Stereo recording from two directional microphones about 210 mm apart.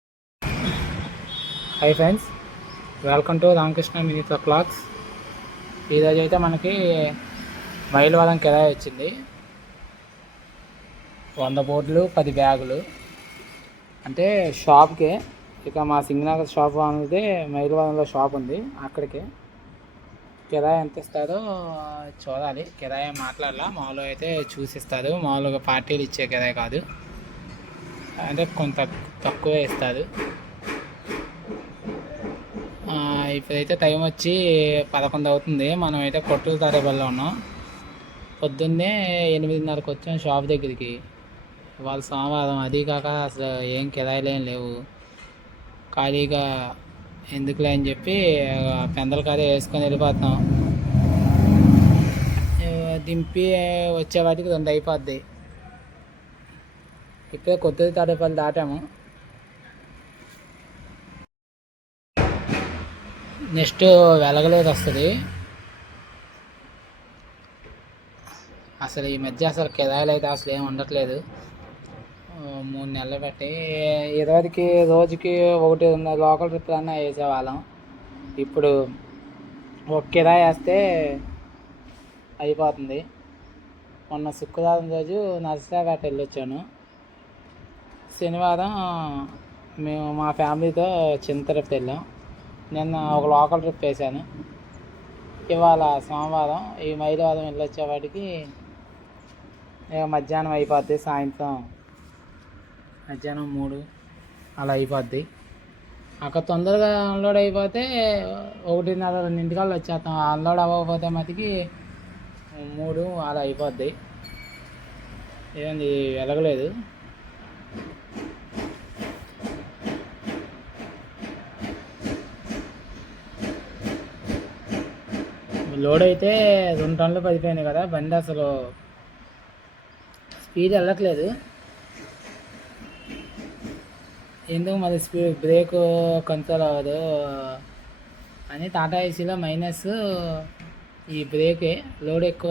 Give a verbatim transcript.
Hi friends, welcome to Ramakrishna మినీతో clothes. ఈరోజు అయితే మనకి మైలవరం కిరాయి వచ్చింది. వంద బోర్డులు పది బ్యాగులు అంటే షాప్కే. ఇక మా సింగనగర్ షాప్ అనేది మైలవరంలో షాప్ ఉంది, అక్కడికే. కిరాయి ఎంత ఇస్తారో చూడాలి. కిరాయి మాట్లాడాల, మామూలుగా అయితే చూసిస్తారు. మామూలుగా పార్టీలు ఇచ్చే కిరాయి కాదు, అంటే కొంత తక్కువే ఇస్తారు. ఇప్పుడైతే టైం వచ్చి పదకొండు అవుతుంది. మనం అయితే కొట్టుల తారేపల్లిలో ఉన్నాం. పొద్దున్నే ఎనిమిదిన్నరకు వచ్చాం షాప్ దగ్గరికి. వాళ్ళ సోమవారం, అది కాక అసలు ఏం కిరాయిలు ఏం లేవు. ఖాళీగా ఎందుకులే అని చెప్పి పెందల కారే వేసుకొని వెళ్ళిపోతున్నాం. దింపి వచ్చేవాటికి రెండు అయిపోద్ది. ఇప్పుడే కొత్తది తాడేపల్లి దాటాము. నెక్స్ట్ వెలగలేదు వస్తుంది. అసలు ఈ మధ్య అసలు కిరాయిలు అయితే అసలు ఏమి ఉండట్లేదు. మూడు నెలలు బట్టి ఇరవైకి రోజుకి ఒకటి రెండు లోకల్ ట్రిప్లు అన్నా వేసేవాళ్ళం. ఇప్పుడు ఒక కిరాయి వేస్తే అయిపోతుంది. మొన్న శుక్రవారం రోజు నర్సరాపేట వెళ్ళొచ్చాను. శనివారం మేము మా ఫ్యామిలీతో చిన్న తిరుపతి వెళ్ళాం. నిన్న ఒక లోకల్ ట్రిప్ వేసాను. ఇవాళ సోమవారం ఈ మైలవరం వెళ్ళొచ్చేవాటికి మధ్యాహ్నం అయిపోద్ది. సాయంత్రం మధ్యాహ్నం మూడు అలా అయిపోద్ది. అక్కడ తొందరగా అన్లోడ్ అయిపోతే ఒకటిన్నర రెండింటికల్లా వచ్చేస్తాం. అన్లోడ్ అవ్వకపోతే మటుకి మూడు అలా అయిపోద్ది. ఏమంది వెలగలేదు. లోడ్ అయితే రెండు టన్నులు పడిపోయినాయి కదా. బండి అసలు స్పీడ్ వెళ్ళట్లేదు. ఎందుకు మరి స్పీడ్ బ్రేక్ కంట్రోల్ అవ్వదు అని టాటా ఏసీలో మైనస్ ఈ బ్రేకే. లోడ్ ఎక్కువ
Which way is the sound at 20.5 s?
5° right (ahead or behind).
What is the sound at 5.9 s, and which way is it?
Speech, 20° right (ahead or behind).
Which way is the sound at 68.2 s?
20° right (ahead or behind).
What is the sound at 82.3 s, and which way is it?
A woman's voice, 5° right (ahead or behind).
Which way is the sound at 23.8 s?
35° right (ahead or behind).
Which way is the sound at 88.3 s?
5° right (ahead or behind).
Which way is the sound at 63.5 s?
25° right (ahead or behind).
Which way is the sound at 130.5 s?
5° right (ahead or behind).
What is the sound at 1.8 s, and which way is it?
Speech, 15° right (ahead or behind).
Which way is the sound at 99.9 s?
10° right (ahead or behind).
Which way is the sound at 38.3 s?
30° right (ahead or behind).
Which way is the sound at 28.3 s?
35° right (ahead or behind).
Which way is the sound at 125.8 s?
10° right (ahead or behind).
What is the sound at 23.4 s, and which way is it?
Speech, 30° right (ahead or behind).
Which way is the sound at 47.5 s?
30° right (ahead or behind).